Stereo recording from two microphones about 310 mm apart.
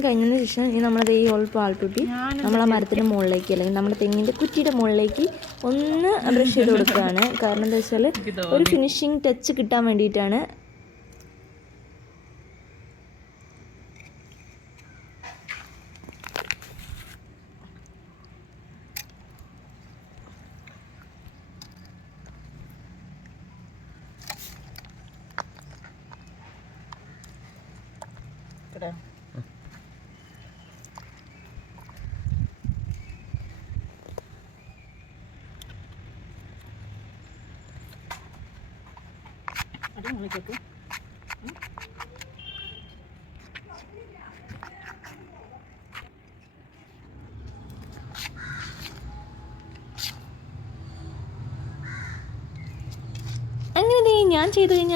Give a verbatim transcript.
കഴിഞ്ഞതിന് ശേഷം ഇനി നമ്മളത് ഈ ഓൾ പാൽപ്പൊടി നമ്മളെ മരത്തിൻ്റെ മുകളിലേക്ക് അല്ലെങ്കിൽ നമ്മുടെ തെങ്ങിൻ്റെ കുറ്റിയുടെ മുകളിലേക്ക് ഒന്ന് ബ്രഷ് ചെയ്ത് കൊടുക്കുകയാണ്. കാരണം എന്താ വെച്ചാൽ ഒരു ഫിനിഷിങ് ടച്ച് കിട്ടാൻ വേണ്ടിയിട്ടാണ്. മുകളിലേക്ക് അങ്ങനെ ഞാൻ ചെയ്ത് കഴിഞ്ഞാൽ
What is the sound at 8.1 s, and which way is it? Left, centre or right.
Speech, centre.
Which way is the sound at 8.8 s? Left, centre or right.
Centre.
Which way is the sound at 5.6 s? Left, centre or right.
Centre.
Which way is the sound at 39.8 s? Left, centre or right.
Centre.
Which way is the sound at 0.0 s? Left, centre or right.
Centre.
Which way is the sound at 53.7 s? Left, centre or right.
Centre.